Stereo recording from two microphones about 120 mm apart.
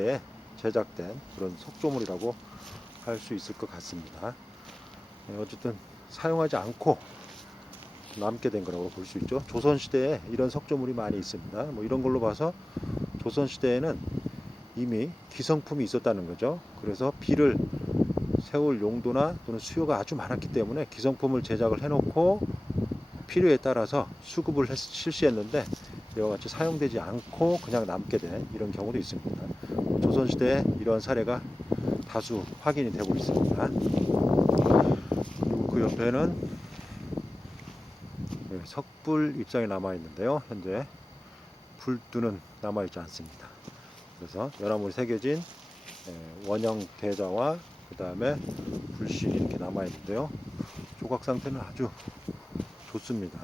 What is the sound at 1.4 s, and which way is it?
Speech, 15° left (ahead or behind).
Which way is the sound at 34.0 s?
15° right (ahead or behind).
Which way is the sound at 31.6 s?
10° right (ahead or behind).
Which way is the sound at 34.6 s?
5° right (ahead or behind).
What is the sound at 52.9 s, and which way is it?
Speech, 5° right (ahead or behind).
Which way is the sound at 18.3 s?
Centre (ahead or behind).